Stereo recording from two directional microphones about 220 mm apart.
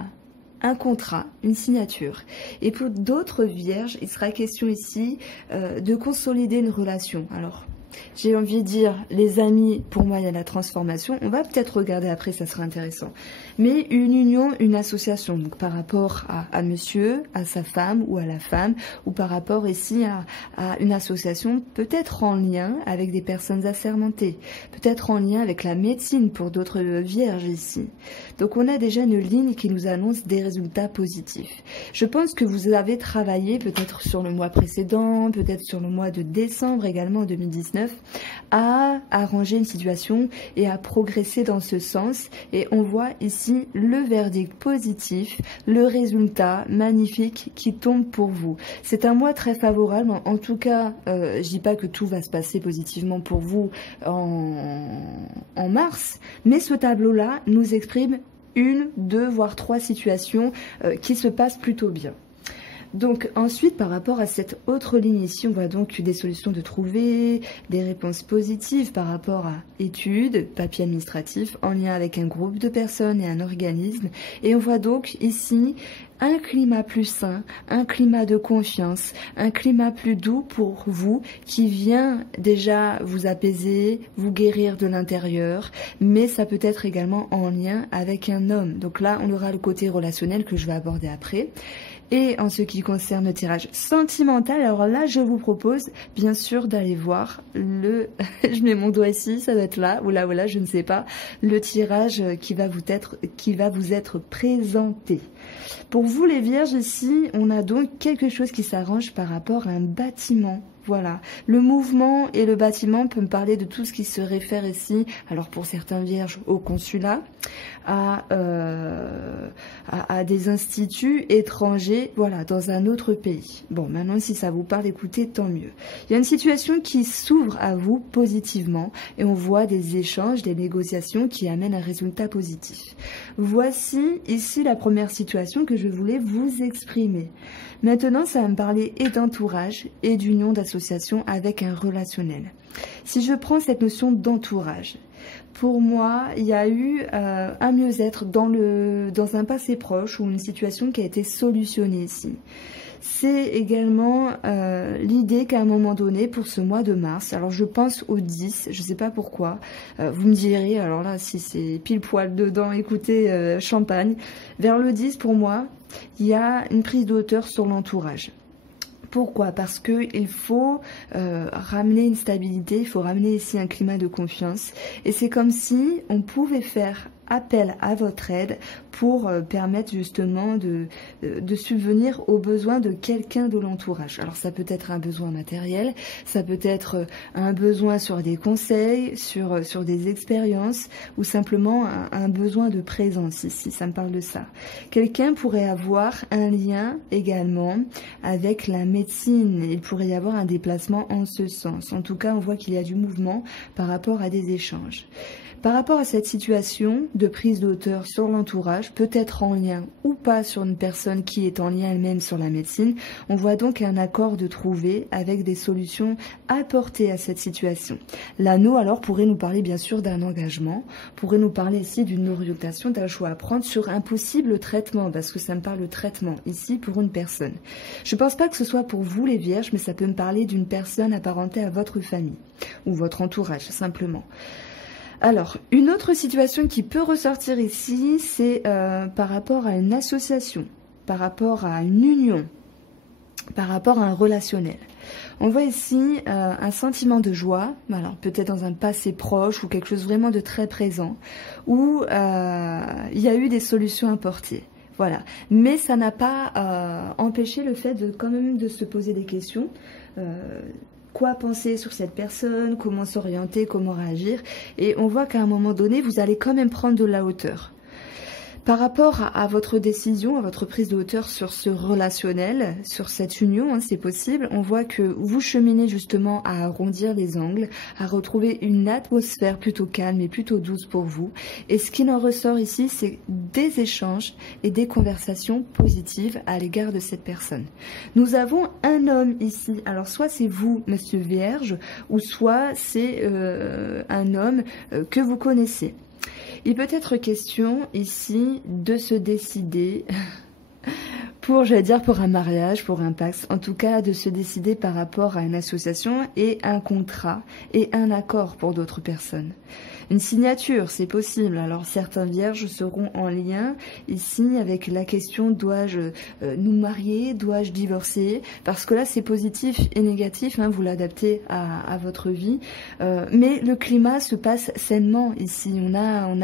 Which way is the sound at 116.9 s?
45° left (ahead or behind).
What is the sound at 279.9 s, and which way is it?
Speech, 45° left (ahead or behind).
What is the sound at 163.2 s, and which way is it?
A woman's voice, 50° left (ahead or behind).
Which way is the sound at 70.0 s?
45° left (ahead or behind).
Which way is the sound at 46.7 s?
45° left (ahead or behind).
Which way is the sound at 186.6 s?
40° left (ahead or behind).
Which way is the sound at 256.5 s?
40° left (ahead or behind).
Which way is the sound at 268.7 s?
50° left (ahead or behind).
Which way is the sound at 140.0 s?
45° left (ahead or behind).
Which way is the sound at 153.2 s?
50° left (ahead or behind).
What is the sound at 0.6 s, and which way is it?
Speech, 40° left (ahead or behind).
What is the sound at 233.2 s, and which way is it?
Speech, 45° left (ahead or behind).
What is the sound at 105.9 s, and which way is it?
Speech, 50° left (ahead or behind).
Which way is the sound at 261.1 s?
50° left (ahead or behind).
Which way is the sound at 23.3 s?
40° left (ahead or behind).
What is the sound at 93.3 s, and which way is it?
Speech, 45° left (ahead or behind).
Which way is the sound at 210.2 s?
45° left (ahead or behind).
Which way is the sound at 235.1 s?
50° left (ahead or behind).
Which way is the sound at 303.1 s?
50° left (ahead or behind).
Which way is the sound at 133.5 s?
45° left (ahead or behind).